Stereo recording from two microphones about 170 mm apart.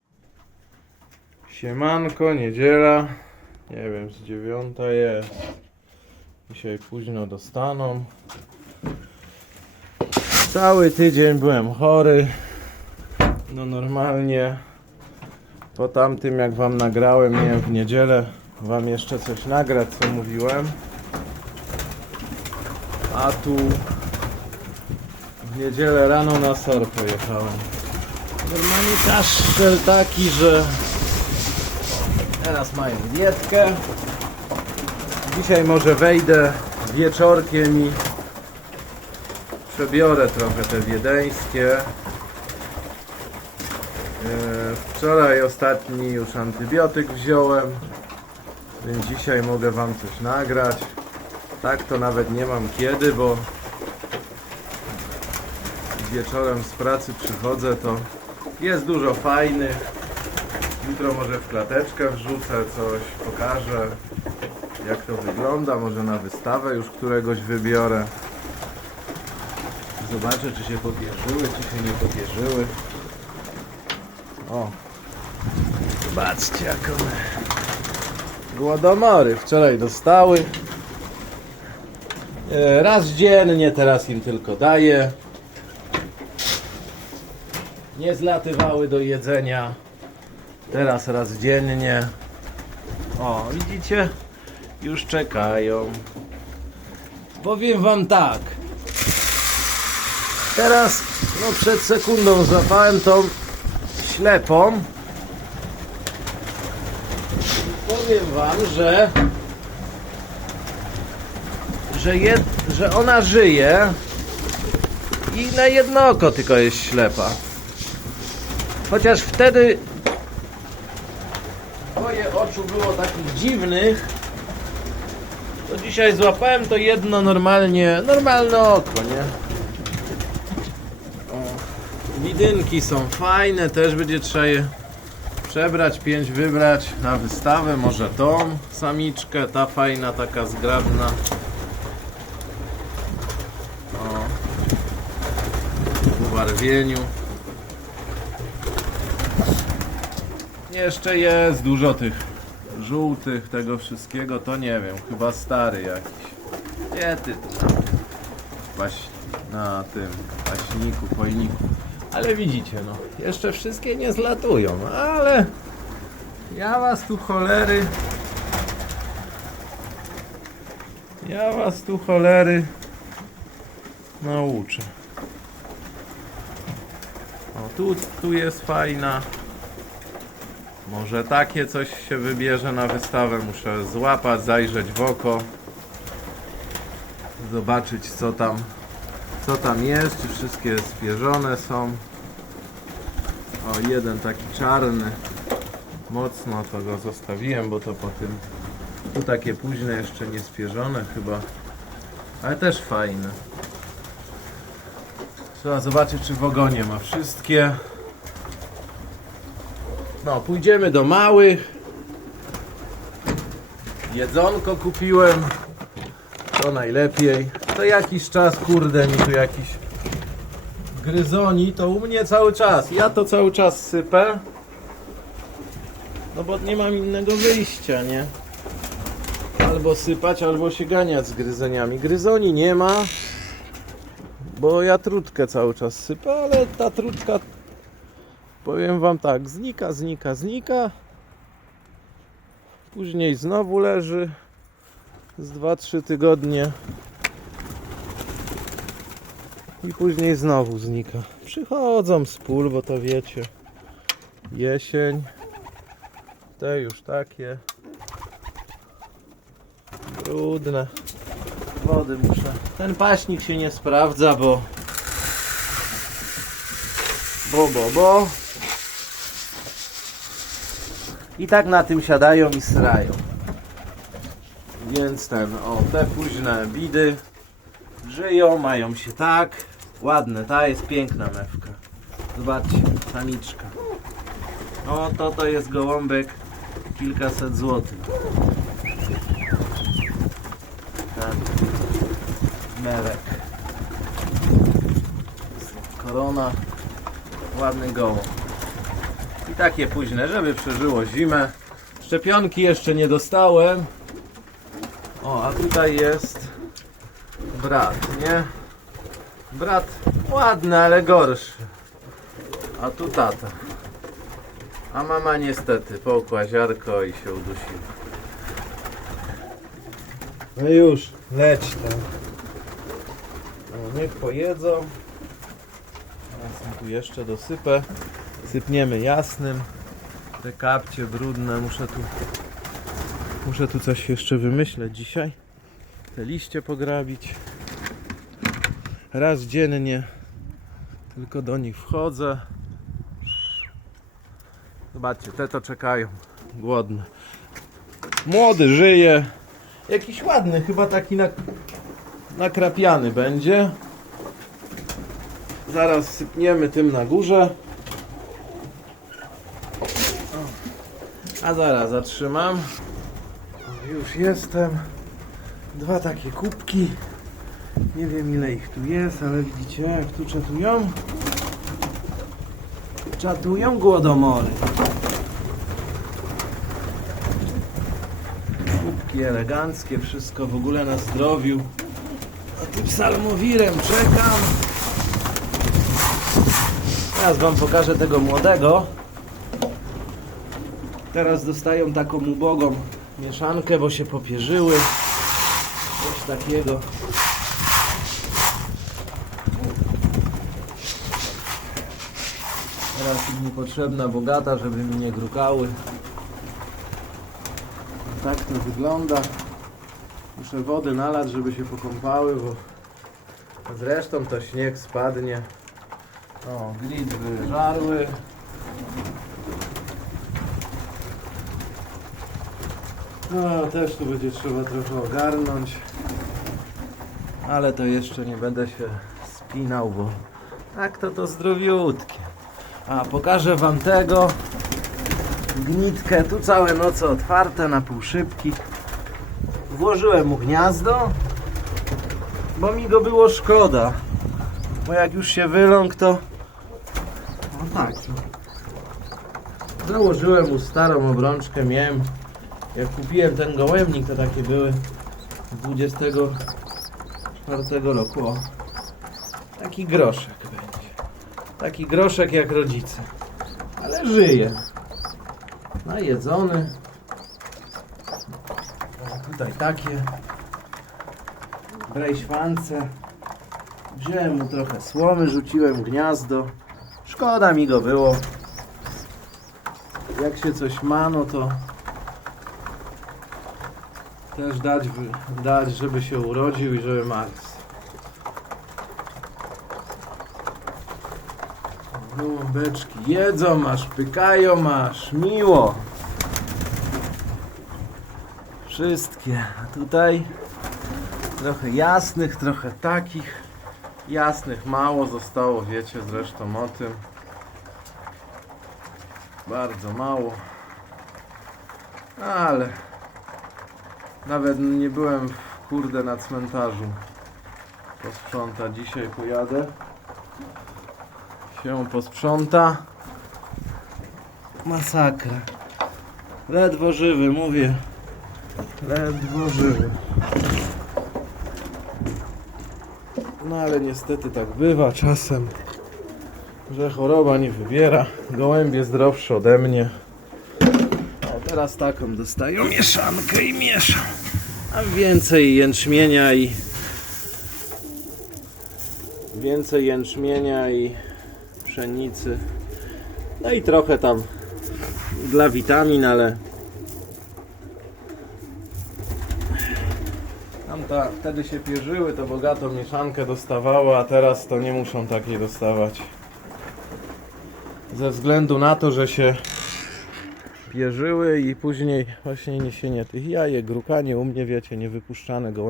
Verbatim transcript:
Siemanko, niedziela, nie wiem, z dziewiąta jest, dzisiaj późno dostaną. Cały tydzień byłem chory, no normalnie, po tamtym jak wam nagrałem, nie wiem, w niedzielę wam jeszcze coś nagrać, co mówiłem, a tu w niedzielę rano na S O R pojechałem. Normalnie kaszel taki, że teraz mają dietkę. Dzisiaj może wejdę wieczorkiem i przebiorę trochę te wiedeńskie. Wczoraj ostatni już antybiotyk wziąłem, więc dzisiaj mogę wam coś nagrać. Tak to nawet nie mam kiedy, bo wieczorem z pracy przychodzę, to jest dużo fajnych. Jutro może w klateczkę wrzucę coś, pokażę jak to wygląda, może na wystawę już któregoś wybiorę. Zobaczę, czy się popierzyły, czy się nie popierzyły. O, zobaczcie jak one głodomory wczoraj dostały. Raz dziennie teraz im tylko daję. Nie zlatywały do jedzenia. Teraz raz dziennie. O, widzicie? Już czekają. Powiem wam tak. Teraz, no przed sekundą złapałem tą ślepą. I powiem wam, że że, jed, że ona żyje i na jedno oko tylko jest ślepa. Chociaż wtedy moje oczu było takich dziwnych, to dzisiaj złapałem to jedno normalnie, normalne oko, nie? O, widynki są fajne, też będzie trzeba je przebrać, pięć wybrać na wystawę, może tą samiczkę, ta fajna, taka zgrabna. O, w ubarwieniu. Jeszcze jest dużo tych żółtych, tego wszystkiego, to nie wiem, chyba stary jakiś. Nie, ty tu na, paś, na tym paśniku, pojniku. Ale widzicie, no, jeszcze wszystkie nie zlatują, ale ja was tu cholery Ja was tu cholery nauczę. O, tu, tu jest fajna. Może takie coś się wybierze na wystawę. Muszę złapać, zajrzeć w oko. Zobaczyć co tam, co tam jest. Czy wszystkie spierzone są. O, jeden taki czarny. Mocno to go zostawiłem, bo to po tym... Tu takie późne, jeszcze nie spierzone chyba. Ale też fajne. Trzeba zobaczyć, czy w ogonie ma wszystkie. No, pójdziemy do małych. Jedzonko kupiłem. To najlepiej. To jakiś czas, kurde, mi tu jakiś gryzoni. To u mnie cały czas. Ja to cały czas sypę. No bo nie mam innego wyjścia, nie? Albo sypać, albo się ganiać z gryzeniami. Gryzoni nie ma, bo ja trutkę cały czas sypę, ale ta trutka, powiem wam tak, znika, znika, znika. Później znowu leży z dwa trzy tygodnie i później znowu znika. Przychodzą z pól, bo to wiecie, jesień, te już takie brudne. Wody muszę. Ten paśnik się nie sprawdza, bo bo, bo, bo i tak na tym siadają i srają. Więc ten, o, te późne bidy żyją, mają się tak. Ładne, ta jest piękna mewka. Zobaczcie, samiczka. O, to to jest gołąbek kilkaset złotych. Mewek. Korona. Ładny gołąb. I takie późne, żeby przeżyło zimę. Szczepionki jeszcze nie dostałem. O, a tutaj jest Brat, nie? Brat ładny, ale gorszy. A tu tata. A mama niestety połkła ziarko i się udusiła. No już, leć tam. No, niech pojedzą. Teraz tu jeszcze dosypę. Sypniemy jasnym. Te kapcie brudne, muszę tu muszę tu coś jeszcze wymyśleć dzisiaj. Te liście pograbić. Raz dziennie tylko do nich wchodzę. Zobaczcie, te to czekają. Głodne. Młody żyje. Jakiś ładny, chyba taki nak nakrapiany będzie. Zaraz sypniemy tym na górze. A zaraz zatrzymam. Już jestem. Dwa takie kubki. Nie wiem ile ich tu jest, ale widzicie jak tu czatują? Czatują głodomory. Kubki eleganckie, wszystko w ogóle na zdrowiu. A tym salmowirem czekam. Teraz wam pokażę tego młodego. Teraz dostają taką ubogą mieszankę, bo się popierzyły. Coś takiego. Teraz im niepotrzebna bogata, żeby mi nie grukały. Tak to wygląda. Muszę wody nalać, żeby się pokąpały, bo zresztą to śnieg spadnie. O, glitwy żarły. No, też tu będzie trzeba trochę ogarnąć. Ale to jeszcze nie będę się spinał, bo tak to to zdrowiutkie. A pokażę wam tego gnitkę. Tu całe noce otwarte na półszybki. Włożyłem mu gniazdo, bo mi go było szkoda. Bo jak już się wyląkł, to no tak. Założyłem mu starą obrączkę. Miałem, jak kupiłem ten gołębnik, to takie były z dwudziestego czwartego roku. O, taki groszek będzie. Taki groszek jak rodzice. Ale żyje. Najedzony. O, tutaj takie brejśwance. Wziąłem mu trochę słomy, rzuciłem gniazdo. Szkoda mi go było. Jak się coś ma, no to też dać, dać, żeby się urodził i żeby marzł. No, beczki jedzą, aż pykają, aż miło. Wszystkie. A tutaj trochę jasnych, trochę takich. Jasnych mało zostało, wiecie zresztą o tym. Bardzo mało. Ale nawet nie byłem kurde na cmentarzu posprząta. Dzisiaj pojadę. Się posprząta. Masakra. Ledwo żywy, mówię. Ledwo żywy. No ale niestety tak bywa czasem, że choroba nie wybiera. Gołębie zdrowsze ode mnie. O, teraz taką dostają mieszankę i mieszam. A więcej jęczmienia i więcej jęczmienia i pszenicy. No i trochę tam dla witamin, ale tamta, wtedy się pierzyły, to bogatą mieszankę dostawały, a teraz to nie muszą takiej dostawać. Ze względu na to, że się pierzyły i później właśnie niesienie tych jajek, grukanie u mnie, wiecie, niewypuszczane gołębie.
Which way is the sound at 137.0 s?
Centre (ahead or behind).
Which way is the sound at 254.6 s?
30° right (ahead or behind).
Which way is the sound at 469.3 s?
30° left (ahead or behind).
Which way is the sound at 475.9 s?
20° left (ahead or behind).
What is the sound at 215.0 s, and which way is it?
Speech, 20° left (ahead or behind).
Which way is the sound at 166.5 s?
20° left (ahead or behind).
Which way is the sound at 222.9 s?
30° left (ahead or behind).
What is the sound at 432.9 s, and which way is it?
Speech, 40° left (ahead or behind).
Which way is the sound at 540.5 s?
45° right (ahead or behind).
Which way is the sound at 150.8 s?
30° left (ahead or behind).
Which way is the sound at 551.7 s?
30° left (ahead or behind).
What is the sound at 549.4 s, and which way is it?
Speech, 25° left (ahead or behind).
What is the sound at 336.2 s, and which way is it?
Speech, 30° left (ahead or behind).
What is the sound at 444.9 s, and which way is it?
Speech, 10° right (ahead or behind).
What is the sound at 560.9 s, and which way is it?
Speech, 30° left (ahead or behind).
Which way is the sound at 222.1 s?
20° left (ahead or behind).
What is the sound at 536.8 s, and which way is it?
Speech, 30° left (ahead or behind).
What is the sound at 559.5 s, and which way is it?
Bird, 35° left (ahead or behind).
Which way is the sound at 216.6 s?
10° left (ahead or behind).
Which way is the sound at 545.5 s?
40° left (ahead or behind).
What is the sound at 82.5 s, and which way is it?
A man's voice, 25° right (ahead or behind).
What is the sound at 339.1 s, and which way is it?
Speech, 45° left (ahead or behind).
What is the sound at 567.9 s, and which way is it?
Speech, 30° left (ahead or behind).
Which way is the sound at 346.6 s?
35° left (ahead or behind).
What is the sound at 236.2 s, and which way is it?
Speech, 40° right (ahead or behind).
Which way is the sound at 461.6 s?
40° left (ahead or behind).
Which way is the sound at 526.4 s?
55° left (ahead or behind).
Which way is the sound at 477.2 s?
20° left (ahead or behind).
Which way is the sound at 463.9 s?
35° left (ahead or behind).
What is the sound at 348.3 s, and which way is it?
Speech, 55° left (ahead or behind).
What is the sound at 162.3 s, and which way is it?
Speech, 35° left (ahead or behind).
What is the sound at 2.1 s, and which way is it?
Speech, 5° right (ahead or behind).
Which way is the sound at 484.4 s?
40° left (ahead or behind).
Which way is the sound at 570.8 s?
15° left (ahead or behind).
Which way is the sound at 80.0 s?
10° right (ahead or behind).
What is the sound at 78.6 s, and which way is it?
A man's voice, 10° right (ahead or behind).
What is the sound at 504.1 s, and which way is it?
Speech, 10° left (ahead or behind).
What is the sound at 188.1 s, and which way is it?
Speech, 5° left (ahead or behind).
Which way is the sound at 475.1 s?
35° left (ahead or behind).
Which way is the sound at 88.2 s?
35° right (ahead or behind).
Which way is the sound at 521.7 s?
30° left (ahead or behind).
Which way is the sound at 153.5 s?
35° left (ahead or behind).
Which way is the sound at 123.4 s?
25° right (ahead or behind).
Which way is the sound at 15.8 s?
20° right (ahead or behind).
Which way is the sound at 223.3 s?
50° left (ahead or behind).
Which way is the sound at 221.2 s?
35° left (ahead or behind).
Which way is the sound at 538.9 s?
10° left (ahead or behind).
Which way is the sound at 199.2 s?
10° left (ahead or behind).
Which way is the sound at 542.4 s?
65° left (ahead or behind).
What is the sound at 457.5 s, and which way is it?
Speech, 35° left (ahead or behind).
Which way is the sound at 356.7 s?
35° right (ahead or behind).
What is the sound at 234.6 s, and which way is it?
Speech, 20° right (ahead or behind).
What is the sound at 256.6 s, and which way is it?
Speech, 25° right (ahead or behind).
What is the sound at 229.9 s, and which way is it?
Speech, 40° right (ahead or behind).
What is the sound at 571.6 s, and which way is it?
Speech, 30° left (ahead or behind).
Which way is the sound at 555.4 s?
40° left (ahead or behind).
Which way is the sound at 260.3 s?
40° right (ahead or behind).